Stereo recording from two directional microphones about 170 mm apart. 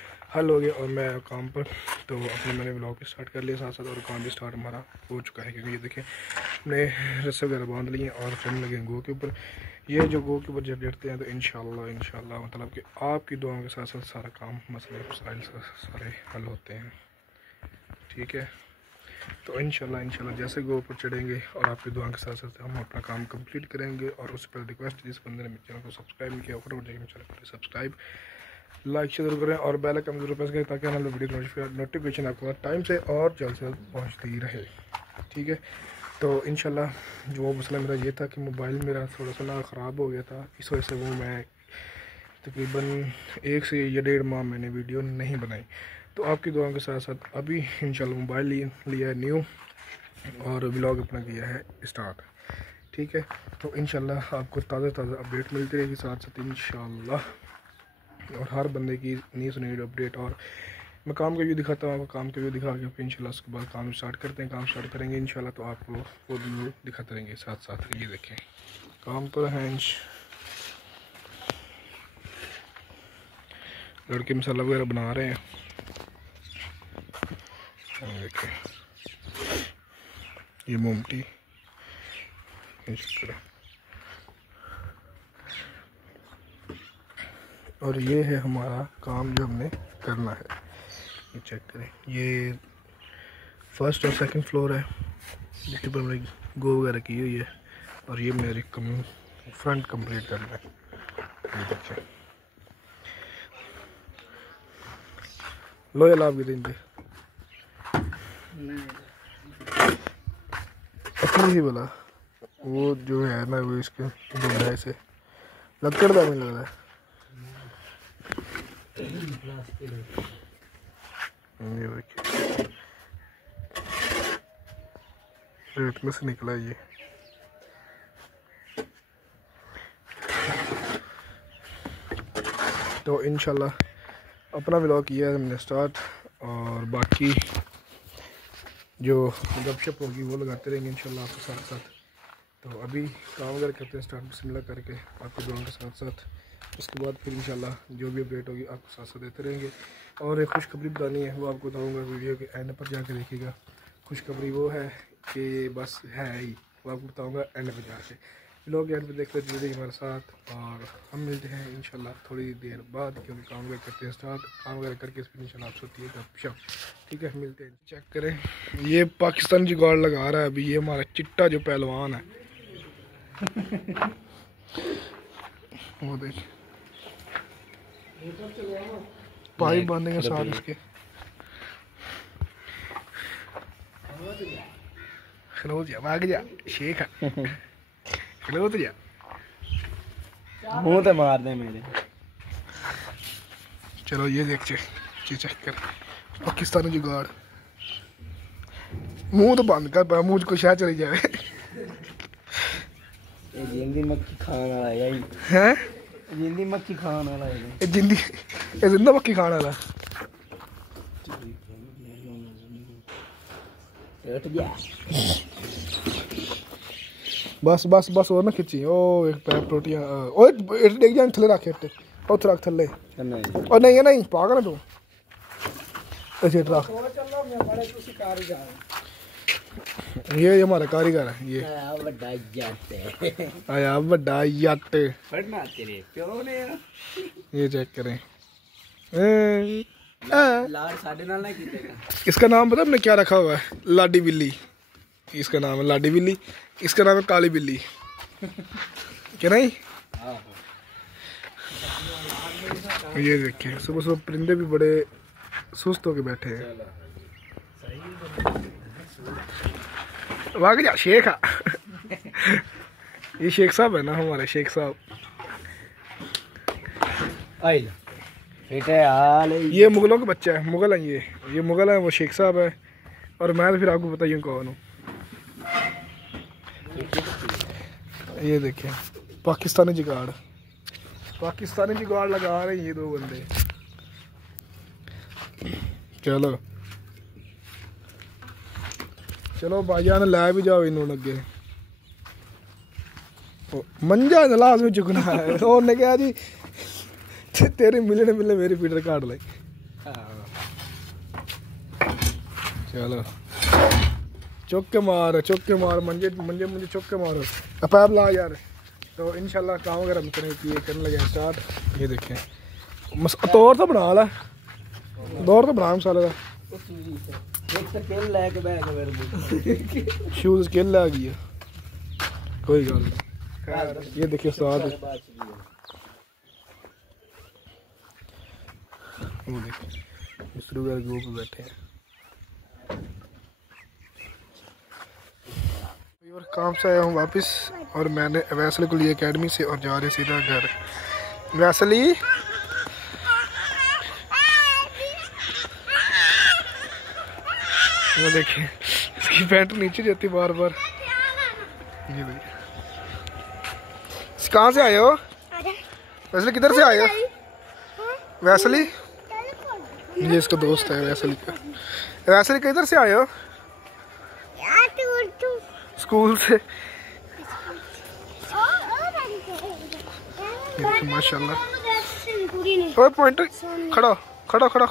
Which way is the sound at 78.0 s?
10° right (ahead or behind).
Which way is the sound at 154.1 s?
20° right (ahead or behind).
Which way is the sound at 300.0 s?
30° right (ahead or behind).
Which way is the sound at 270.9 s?
10° right (ahead or behind).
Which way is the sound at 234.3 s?
Centre (ahead or behind).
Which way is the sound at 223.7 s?
10° left (ahead or behind).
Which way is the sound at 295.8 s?
15° left (ahead or behind).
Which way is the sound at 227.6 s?
35° left (ahead or behind).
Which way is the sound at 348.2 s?
10° right (ahead or behind).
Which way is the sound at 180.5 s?
10° right (ahead or behind).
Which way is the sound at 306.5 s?
10° right (ahead or behind).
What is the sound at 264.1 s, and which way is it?
Speech, 10° left (ahead or behind).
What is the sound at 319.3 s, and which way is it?
Speech, 40° left (ahead or behind).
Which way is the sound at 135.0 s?
25° right (ahead or behind).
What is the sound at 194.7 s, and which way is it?
Speech, 20° right (ahead or behind).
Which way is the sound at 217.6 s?
35° right (ahead or behind).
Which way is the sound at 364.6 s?
45° right (ahead or behind).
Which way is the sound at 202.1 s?
5° right (ahead or behind).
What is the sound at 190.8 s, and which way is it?
Speech, 25° right (ahead or behind).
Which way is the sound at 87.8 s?
20° right (ahead or behind).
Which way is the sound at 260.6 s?
10° right (ahead or behind).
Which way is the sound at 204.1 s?
50° left (ahead or behind).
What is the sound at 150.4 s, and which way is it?
Speech, 10° left (ahead or behind).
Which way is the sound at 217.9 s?
25° right (ahead or behind).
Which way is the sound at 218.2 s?
10° right (ahead or behind).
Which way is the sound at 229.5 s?
60° left (ahead or behind).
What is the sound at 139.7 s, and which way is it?
Speech, 20° right (ahead or behind).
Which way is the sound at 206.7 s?
25° right (ahead or behind).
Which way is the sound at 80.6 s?
40° right (ahead or behind).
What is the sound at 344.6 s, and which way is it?
Children playing, 15° left (ahead or behind).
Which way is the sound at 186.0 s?
10° right (ahead or behind).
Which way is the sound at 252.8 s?
5° right (ahead or behind).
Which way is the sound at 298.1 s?
5° right (ahead or behind).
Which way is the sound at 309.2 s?
15° right (ahead or behind).